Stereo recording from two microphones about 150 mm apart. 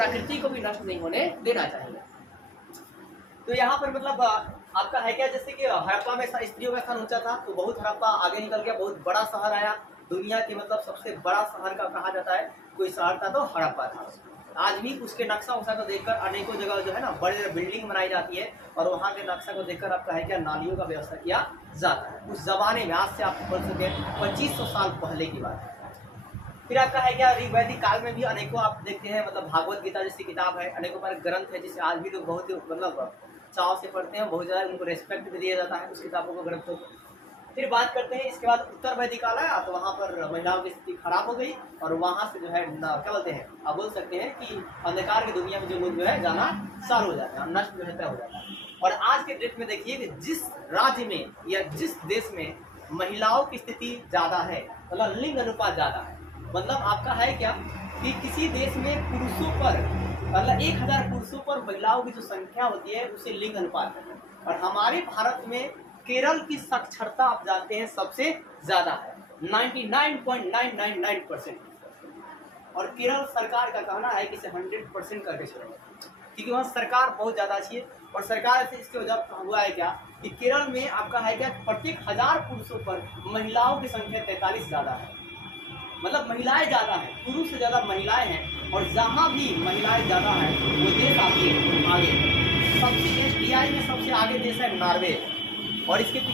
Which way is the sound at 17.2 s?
15° left (ahead or behind).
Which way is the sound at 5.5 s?
10° right (ahead or behind).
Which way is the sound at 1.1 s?
25° left (ahead or behind).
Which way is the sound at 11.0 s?
15° left (ahead or behind).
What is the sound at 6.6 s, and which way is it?
Speech, 15° left (ahead or behind).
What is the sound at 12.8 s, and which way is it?
Speech, 15° left (ahead or behind).